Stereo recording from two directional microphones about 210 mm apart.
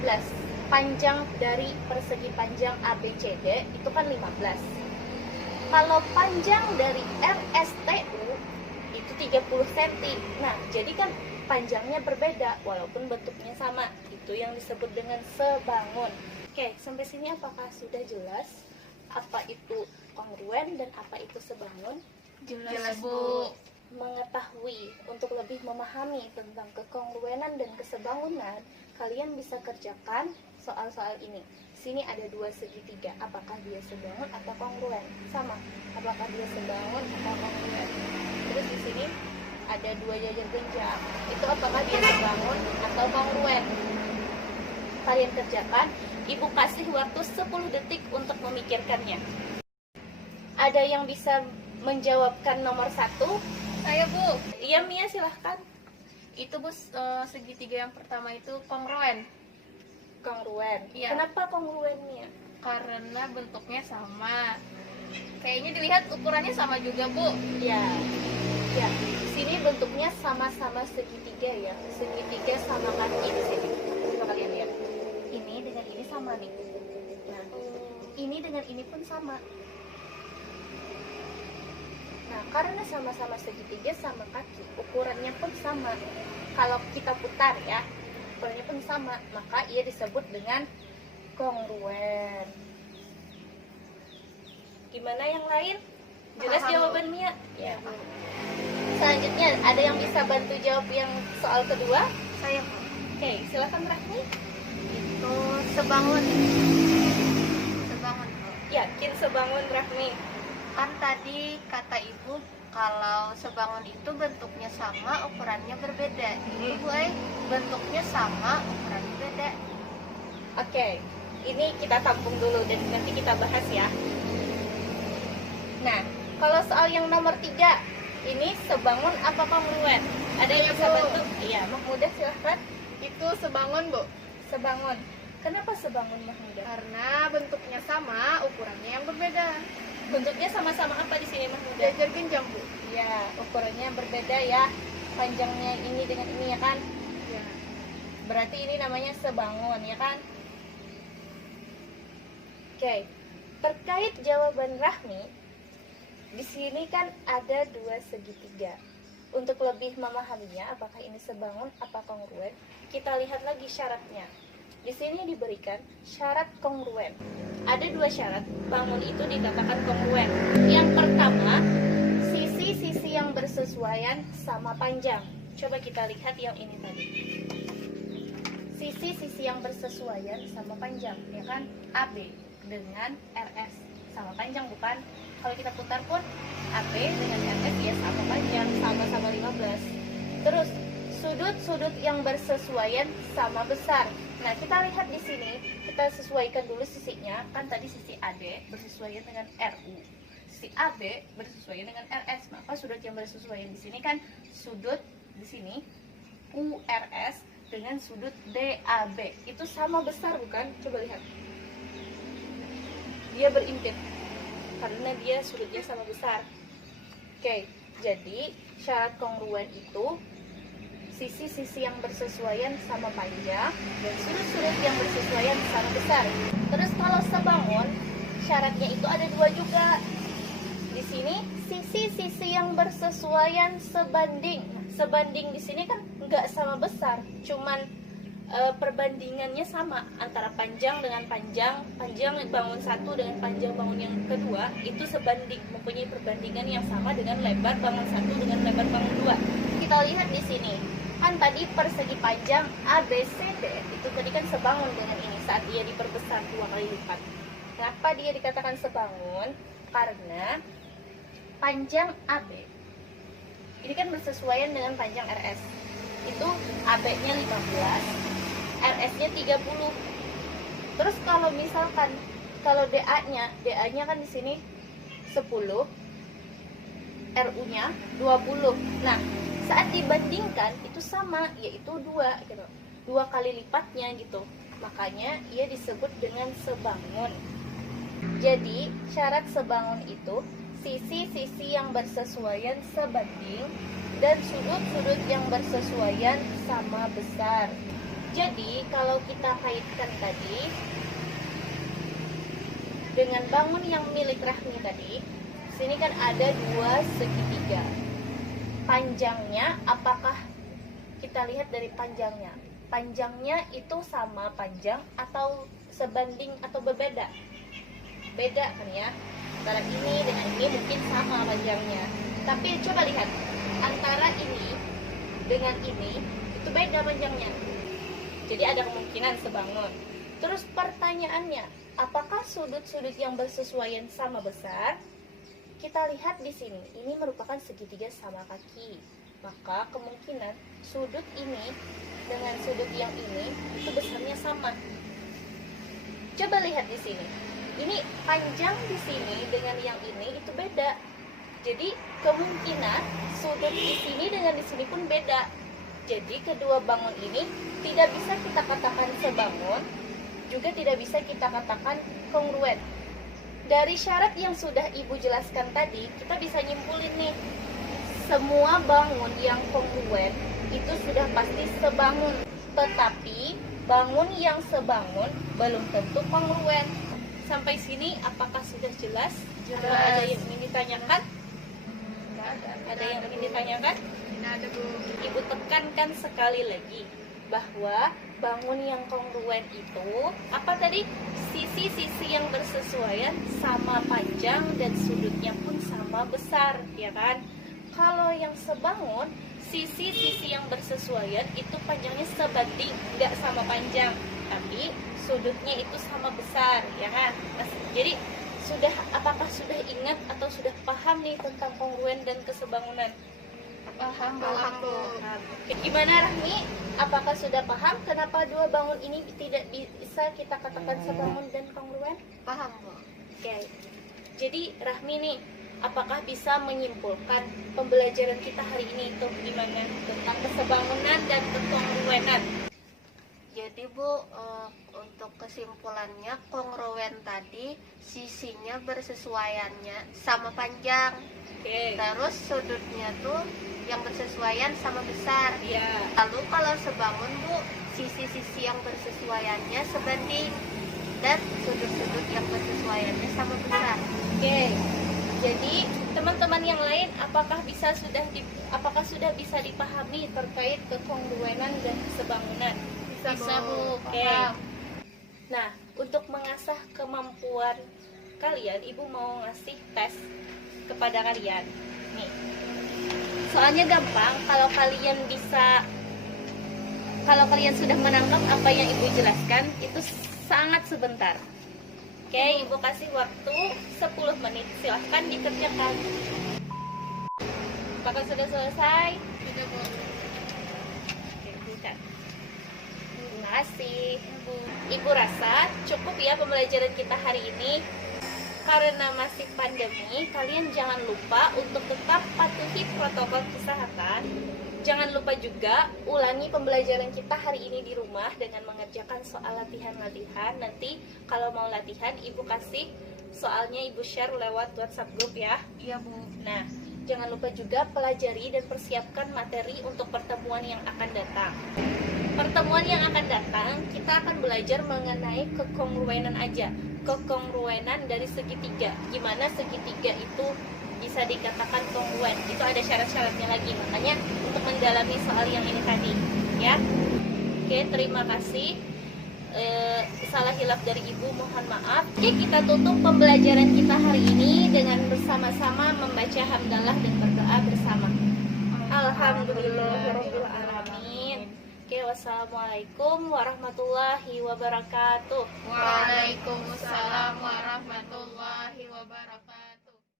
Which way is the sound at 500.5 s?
25° left (ahead or behind).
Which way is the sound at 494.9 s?
25° left (ahead or behind).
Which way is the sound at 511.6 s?
25° left (ahead or behind).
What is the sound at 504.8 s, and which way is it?
A woman's voice, 25° left (ahead or behind).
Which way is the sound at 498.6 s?
25° left (ahead or behind).